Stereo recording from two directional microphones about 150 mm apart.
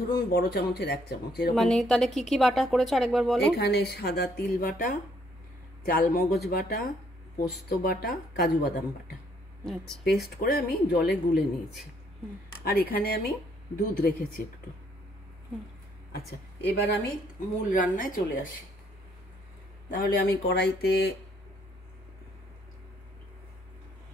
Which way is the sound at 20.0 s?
90° left.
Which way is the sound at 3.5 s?
90° left.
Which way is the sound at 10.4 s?
90° left.